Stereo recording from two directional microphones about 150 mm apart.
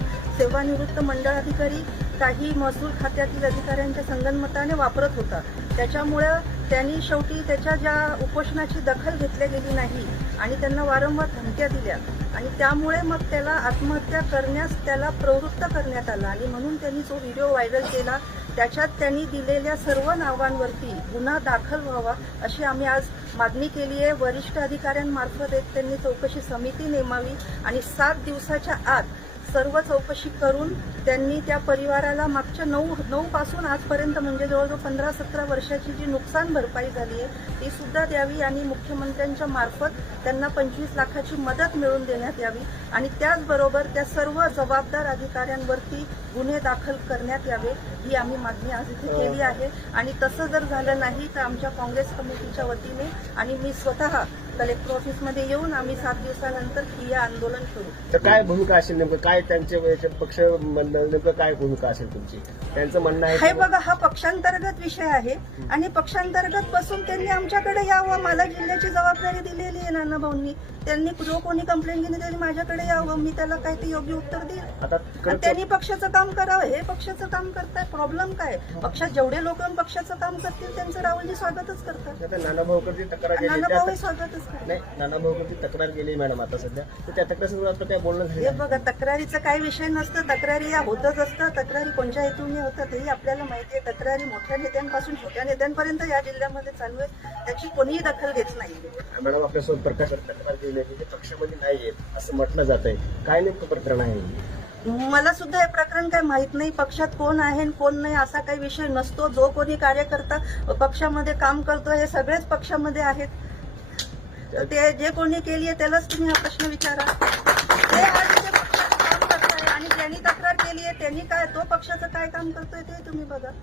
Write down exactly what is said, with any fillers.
सेवानिवृत्त मंडळ अधिकारी काही महसूल खात्यातील अधिकाऱ्यांच्या संगनमताने वापरत होता. त्याच्यामुळे त्यांनी शेवटी त्याच्या ज्या उपोषणाची दखल घेतली गेली नाही आणि त्यांना वारंवार धमक्या दिल्या आणि त्यामुळे मग त्याला आत्महत्या करण्यास त्याला प्रवृत्त करण्यात आला आणि म्हणून त्यांनी जो व्हिडिओ व्हायरल केला त्याच्यात त्यांनी दिलेल्या सर्व नावांवरती गुन्हा दाखल व्हावा अशी आम्ही आज मागणी केली आहे. वरिष्ठ अधिकाऱ्यांमार्फत एक त्यांनी चौकशी समिती नेमावी आणि सात दिवसाच्या आत सर्व चौकशी करून त्यांनी त्या परिवाराला मागच्या नऊ नऊ पासून आजपर्यंत म्हणजे जवळजवळ पंधरा सतरा वर्षाची जी नुकसान भरपाई झाली आहे ती सुद्धा द्यावी आणि मुख्यमंत्र्यांच्या मार्फत त्यांना पंचवीस लाखाची मदत मिळवून देण्यात यावी आणि त्याचबरोबर त्या सर्व जबाबदार अधिकाऱ्यांवरती गुन्हे दाखल करण्यात यावे ही आम्ही मागणी आज इथे केली आहे. आणि तसं जर झालं नाही तर आमच्या काँग्रेस कमिटीच्या वतीने आणि मी स्वतः कलेक्टर ऑफिसमध्ये येऊन आम्ही सात दिवसानंतर ठिय्या आंदोलन करू. काय भूमिका असेल नेमकं काय त्यांचे पक्ष नेमकं काय भूमिका असेल तुमची त्यांचं म्हणणं आहे? हे बघा हा पक्षांतर्गत विषय आहे आणि पक्षांतर्गत बसून त्यांनी आमच्याकडे यावं. मला जिल्ह्याची जबाबदारी दिलेली आहे नाना भाऊंनी. त्यांनी जो कोणी कंप्लेंट केली त्यांनी माझ्याकडे यावं. मी त्याला काय ते योग्य उत्तर देईल. त्यांनी पक्षाचं काम करावं. हे पक्षाचं काम करताय प्रॉब्लेम काय? पक्षात जेवढे लोक पक्षाचं काम करतील त्यांचं राहुलजी स्वागतच करतात. नाना भाऊकडची तक्रार नाना स्वागतच नाही नाना भाऊकडची तक्रार गेली मॅडम आता सध्या तर त्या तक्रारीचं काय बोलणं झालं? हे बघा तक्रारीचं काही विषय नसतं. तक्रारी या होतच असतं. तक्रारी कोणत्या हेतूने होतात हेही आपल्याला माहिती आहे. तक्रारी मोठ्या नेत्यांपासून छोट्या नेत्यांपर्यंत या जिल्ह्यामध्ये चालू आहे. त्याची कोणीही दखल घेत नाही. मॅडम आपल्यासोबत प्रकाश तक्रार केली ते पक्षामध्ये नाही असं म्हटलं जात आहे. काय नेमकं प्रकरण आहे? मला सुद्धा हे प्रकरण काही माहित नाही. पक्षात कोण आहे कोण नाही असा काही विषय नसतो. जो कोणी कार्यकर्ता पक्षामध्ये काम करतो हे सगळेच पक्षामध्ये आहेत. तर ते जे कोणी केली आहे त्यालाच तुम्ही हा प्रश्न विचारा. ते आज ते पक्षाचं काम करताय आणि ज्यांनी तक्रार केली आहे त्यांनी काय तो पक्षाचं काय काम करतोय ते तुम्ही बघा.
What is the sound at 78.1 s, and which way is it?
A woman's voice, centre (ahead or behind).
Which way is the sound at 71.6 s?
Centre (ahead or behind).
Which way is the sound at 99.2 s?
85° right.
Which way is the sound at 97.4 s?
Centre (ahead or behind).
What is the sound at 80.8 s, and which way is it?
A woman's voice, centre (ahead or behind).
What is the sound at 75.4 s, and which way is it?
A woman's voice, centre (ahead or behind).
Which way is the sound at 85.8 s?
60° right (ahead or behind).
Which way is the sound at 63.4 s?
Centre (ahead or behind).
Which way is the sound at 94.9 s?
Centre (ahead or behind).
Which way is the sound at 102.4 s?
70° right (ahead or behind).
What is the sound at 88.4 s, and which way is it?
A woman's voice, centre (ahead or behind).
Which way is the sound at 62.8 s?
85° right.